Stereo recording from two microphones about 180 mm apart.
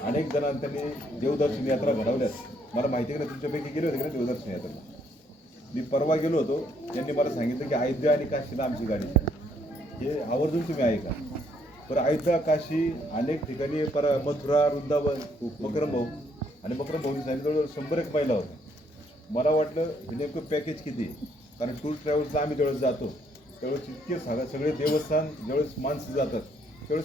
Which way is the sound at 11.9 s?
45° left (ahead or behind).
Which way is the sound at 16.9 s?
40° left (ahead or behind).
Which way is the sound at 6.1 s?
45° left (ahead or behind).